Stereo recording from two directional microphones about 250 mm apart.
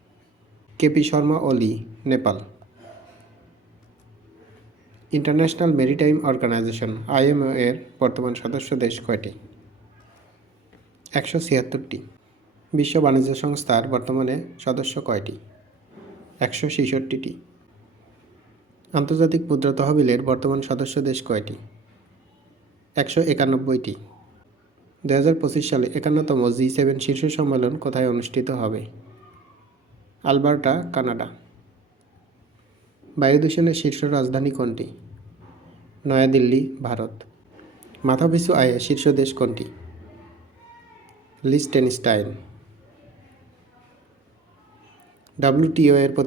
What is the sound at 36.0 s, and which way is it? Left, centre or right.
A man's voice, right.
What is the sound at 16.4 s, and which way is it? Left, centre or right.
Speech, right.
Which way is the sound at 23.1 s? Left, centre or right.
Right.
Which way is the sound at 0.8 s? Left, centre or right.
Right.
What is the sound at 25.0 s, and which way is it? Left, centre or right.
A man's voice, right.